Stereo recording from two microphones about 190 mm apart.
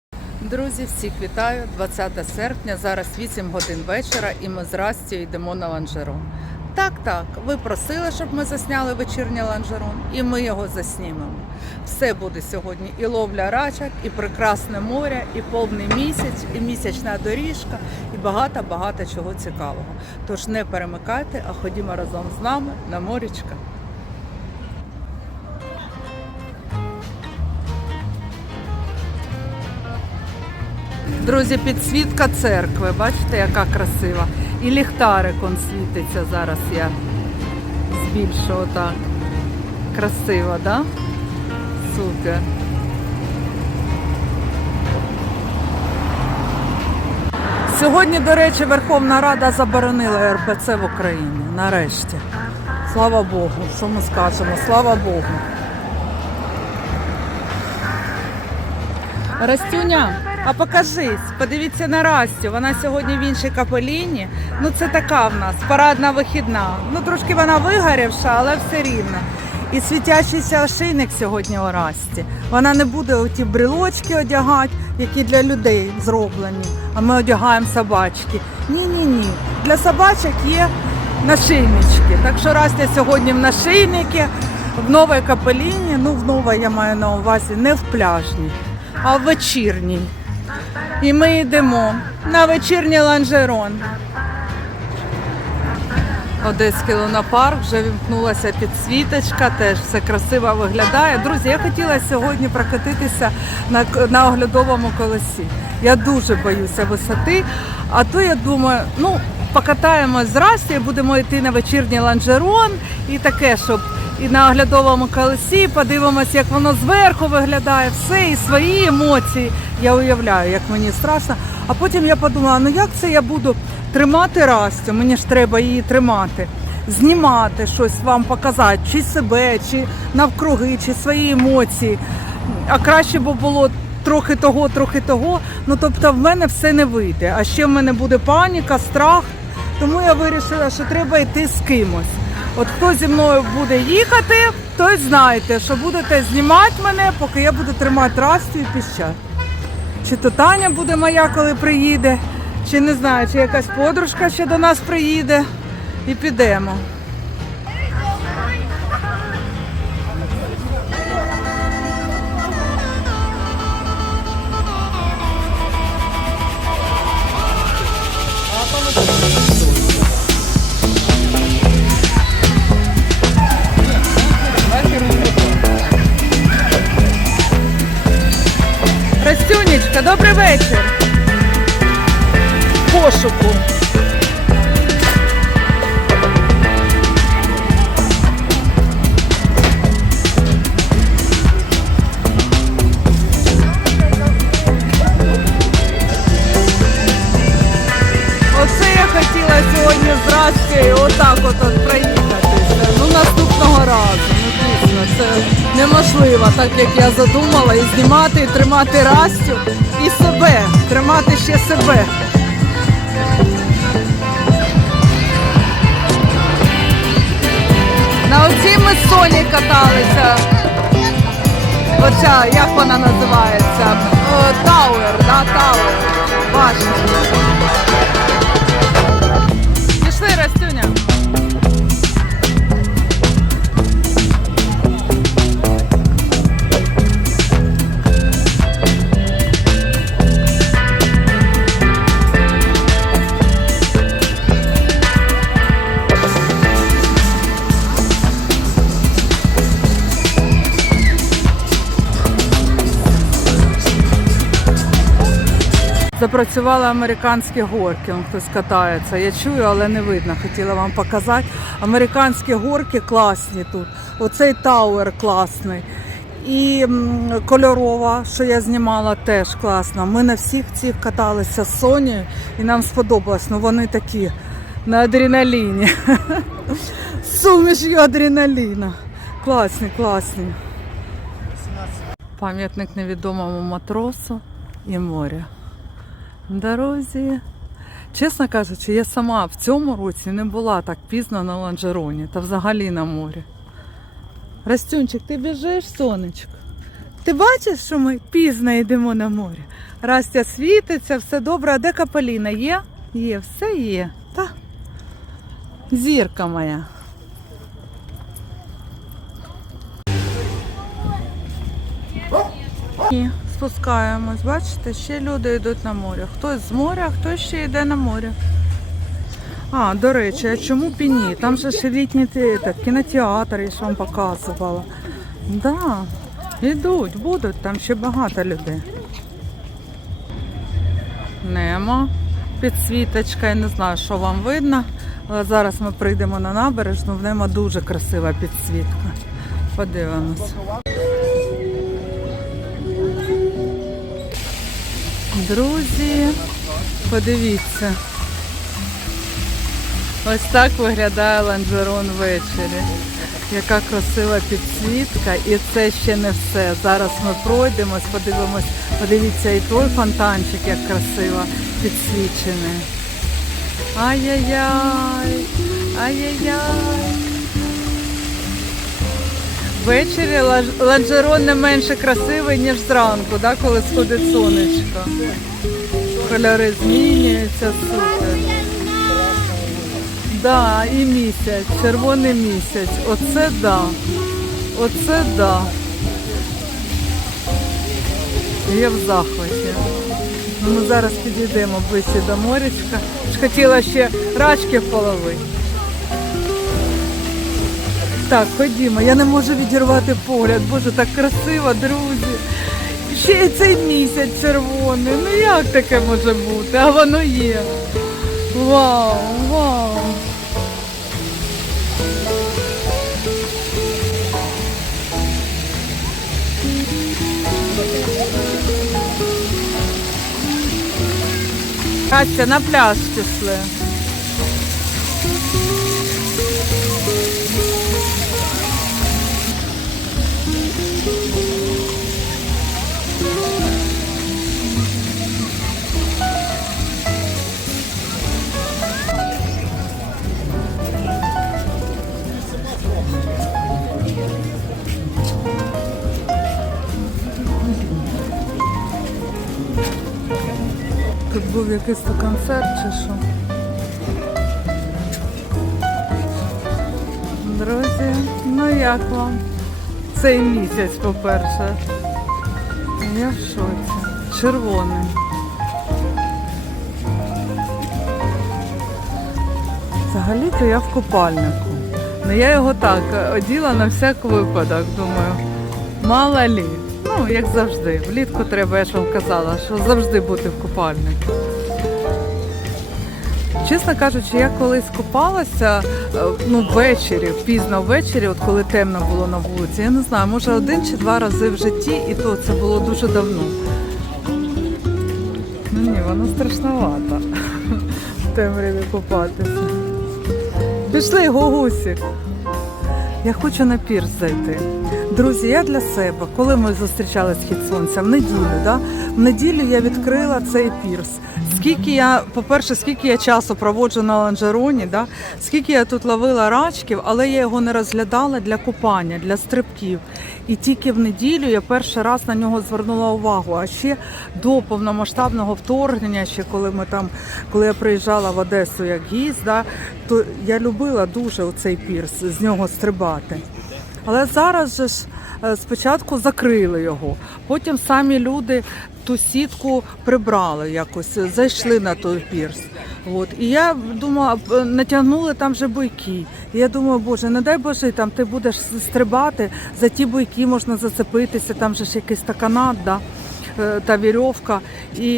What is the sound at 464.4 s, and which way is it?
Speech, 5° right (ahead or behind).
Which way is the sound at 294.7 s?
15° right (ahead or behind).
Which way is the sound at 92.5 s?
5° right (ahead or behind).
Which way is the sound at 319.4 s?
5° right (ahead or behind).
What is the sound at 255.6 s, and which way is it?
Speech, centre (ahead or behind).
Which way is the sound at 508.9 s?
15° right (ahead or behind).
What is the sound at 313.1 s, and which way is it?
A woman's voice, 5° right (ahead or behind).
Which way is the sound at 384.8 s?
5° right (ahead or behind).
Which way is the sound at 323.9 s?
10° right (ahead or behind).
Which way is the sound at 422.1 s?
Centre (ahead or behind).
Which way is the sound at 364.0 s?
Centre (ahead or behind).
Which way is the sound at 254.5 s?
Centre (ahead or behind).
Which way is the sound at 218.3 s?
20° right (ahead or behind).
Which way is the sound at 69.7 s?
15° right (ahead or behind).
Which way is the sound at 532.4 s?
15° right (ahead or behind).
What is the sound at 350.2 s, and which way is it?
Speech, 5° right (ahead or behind).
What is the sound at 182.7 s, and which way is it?
Music, centre (ahead or behind).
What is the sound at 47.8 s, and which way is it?
Speech, 10° right (ahead or behind).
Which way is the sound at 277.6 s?
20° right (ahead or behind).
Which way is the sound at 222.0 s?
15° right (ahead or behind).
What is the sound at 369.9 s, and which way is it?
Speech, 5° right (ahead or behind).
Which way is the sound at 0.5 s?
Centre (ahead or behind).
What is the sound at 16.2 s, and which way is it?
Speech, centre (ahead or behind).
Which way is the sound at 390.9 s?
15° right (ahead or behind).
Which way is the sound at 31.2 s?
Centre (ahead or behind).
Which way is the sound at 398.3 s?
10° right (ahead or behind).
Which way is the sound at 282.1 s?
5° right (ahead or behind).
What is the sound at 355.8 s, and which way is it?
Speech, 10° right (ahead or behind).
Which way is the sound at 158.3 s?
Centre (ahead or behind).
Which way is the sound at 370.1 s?
5° right (ahead or behind).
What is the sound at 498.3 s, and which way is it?
Speech, 15° right (ahead or behind).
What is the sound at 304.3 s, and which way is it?
Dog, 15° right (ahead or behind).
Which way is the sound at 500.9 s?
20° right (ahead or behind).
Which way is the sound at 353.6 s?
5° right (ahead or behind).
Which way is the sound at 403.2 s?
10° right (ahead or behind).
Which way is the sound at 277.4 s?
20° right (ahead or behind).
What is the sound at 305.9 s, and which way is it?
Speech, 25° right (ahead or behind).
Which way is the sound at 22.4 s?
Centre (ahead or behind).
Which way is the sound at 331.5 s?
5° right (ahead or behind).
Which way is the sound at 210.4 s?
15° right (ahead or behind).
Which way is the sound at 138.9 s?
5° right (ahead or behind).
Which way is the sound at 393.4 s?
10° right (ahead or behind).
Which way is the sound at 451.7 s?
10° right (ahead or behind).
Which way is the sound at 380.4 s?
10° right (ahead or behind).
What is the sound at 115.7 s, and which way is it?
Speech, 10° right (ahead or behind).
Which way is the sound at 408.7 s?
10° right (ahead or behind).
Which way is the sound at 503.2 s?
10° right (ahead or behind).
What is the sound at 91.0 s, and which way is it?
Speech, 5° right (ahead or behind).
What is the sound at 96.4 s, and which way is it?
Speech, centre (ahead or behind).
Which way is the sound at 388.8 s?
5° right (ahead or behind).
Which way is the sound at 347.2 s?
Centre (ahead or behind).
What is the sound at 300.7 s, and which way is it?
Speech, 5° right (ahead or behind).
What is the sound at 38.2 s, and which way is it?
Speech, 10° right (ahead or behind).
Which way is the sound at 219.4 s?
15° right (ahead or behind).